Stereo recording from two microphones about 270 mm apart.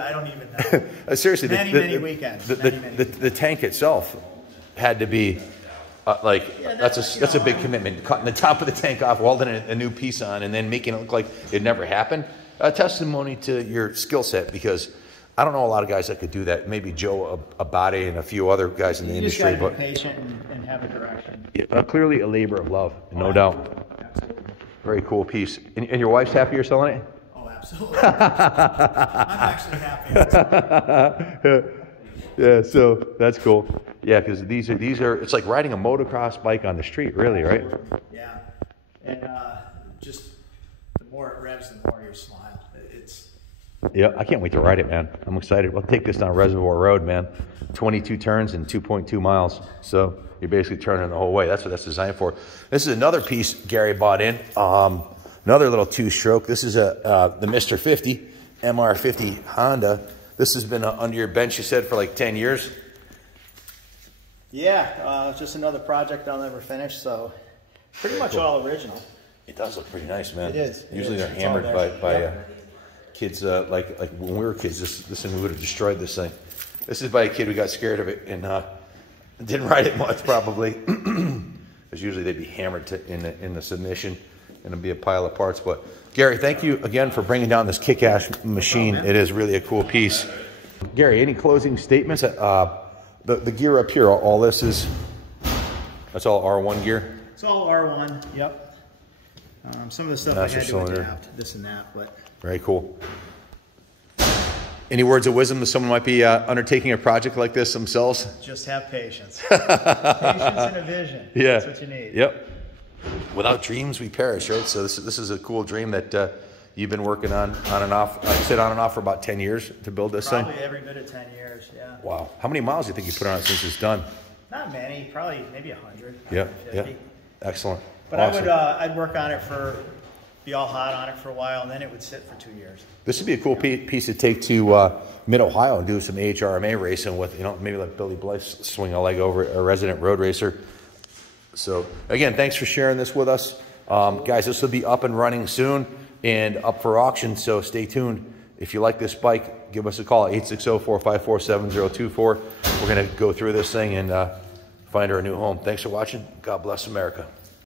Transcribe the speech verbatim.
I don't even know. Seriously, many, the, the, many weekends. The, many, the, many the, weekends. the tank itself had to be uh, like yeah, that's, that's a that's know, a big I mean, commitment. Cutting the top of the tank off, welding a, a new piece on, and then making it look like it never happened. A testimony to your skill set, because I don't know a lot of guys that could do that. Maybe Joe Abate and a few other guys in the you industry, just but be patient and, and have a direction. Yeah, uh, clearly a labor of love, no oh, doubt. Absolutely. Very cool piece. And, and your wife's happy you're selling it? Oh, absolutely. I'm actually happy. Yeah, so that's cool. Yeah, because these are these are it's like riding a motocross bike on the street, really, right? Yeah, and uh, just the more it revs, the more you smile. It's yeah, I can't wait to ride it, man. I'm excited. We'll take this down Reservoir Road, man. twenty-two turns and two point two miles. So you're basically turning the whole way. That's what that's designed for. This is another piece Gary bought in. Um, another little two-stroke. This is a uh, the Mister fifty, M R fifty Honda. This has been uh, under your bench, you said, for like ten years? Yeah, uh, it's just another project I'll never finish, so pretty much cool. All original. It does look pretty nice, man. It is. It Usually is. They're it's hammered by, by yep. uh, kids, uh, like like when we were kids, this, this thing, we would have destroyed this thing. This is by a kid who got scared of it and uh, didn't ride it much, probably. Because usually they'd be hammered to, in, the, in the submission, and it'd be a pile of parts. But Gary, thank you again for bringing down this kick-ass machine. It is really a cool piece. Gary, any closing statements? Uh, the, the gear up here, all this is, that's all R one gear? It's all R one, yep. Um, some of the stuff Master I had cylinder. to adapt, this and that, but. Very cool. Any words of wisdom that someone might be uh, undertaking a project like this themselves? Just have patience. Patience and a vision. Yeah. That's what you need. Yep. Without dreams, we perish, right? So this, this is a cool dream that uh, you've been working on on and off. Like I said, on and off for about ten years to build this Probably thing? Probably every bit of ten years, yeah. Wow. How many miles do you think you put on it since it's done? Not many. Probably maybe a hundred. Yeah, yeah. Excellent. But awesome. I would, uh, I'd work on it for, be all hot on it for a while, and then it would sit for two years. This would be a cool yeah. piece to take to uh, Mid-Ohio and do some A H R M A racing with, you know, maybe like Billy Blythe swing a leg over a resident road racer. So, again, thanks for sharing this with us. Um, guys, this will be up and running soon and up for auction, so stay tuned. If you like this bike, give us a call at eight six zero, four five four, seven zero two four. We're going to go through this thing and uh, find her a new home. Thanks for watching. God bless America.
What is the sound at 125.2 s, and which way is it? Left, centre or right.
Speech, centre.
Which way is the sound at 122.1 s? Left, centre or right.
Centre.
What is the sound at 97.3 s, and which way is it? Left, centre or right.
Speech, left.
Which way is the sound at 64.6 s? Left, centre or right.
Right.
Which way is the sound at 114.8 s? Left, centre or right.
Centre.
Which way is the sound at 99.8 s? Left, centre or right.
Left.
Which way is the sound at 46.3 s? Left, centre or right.
Left.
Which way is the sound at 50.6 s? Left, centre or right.
Centre.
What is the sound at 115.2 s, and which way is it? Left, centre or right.
Speech, centre.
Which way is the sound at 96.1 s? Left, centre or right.
Centre.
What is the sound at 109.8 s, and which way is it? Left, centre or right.
Speech, centre.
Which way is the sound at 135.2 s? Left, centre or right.
Centre.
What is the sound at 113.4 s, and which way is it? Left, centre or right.
Speech, centre.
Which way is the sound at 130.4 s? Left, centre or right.
Centre.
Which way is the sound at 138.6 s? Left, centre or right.
Centre.